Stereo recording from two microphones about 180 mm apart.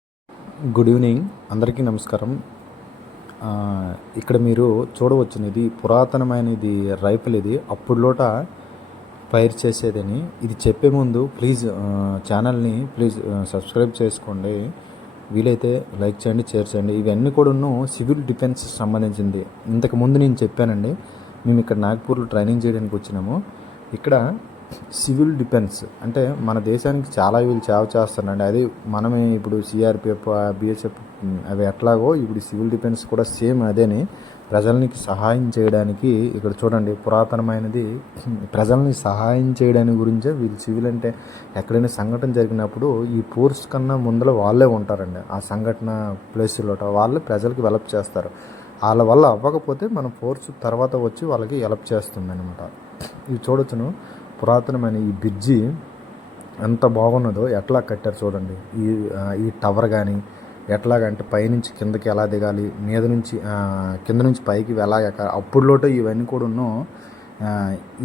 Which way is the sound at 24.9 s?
20° left (ahead or behind).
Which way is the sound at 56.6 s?
20° left (ahead or behind).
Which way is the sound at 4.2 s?
25° left (ahead or behind).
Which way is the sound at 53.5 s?
20° left (ahead or behind).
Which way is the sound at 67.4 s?
25° left (ahead or behind).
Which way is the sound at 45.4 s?
15° left (ahead or behind).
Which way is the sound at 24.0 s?
35° left (ahead or behind).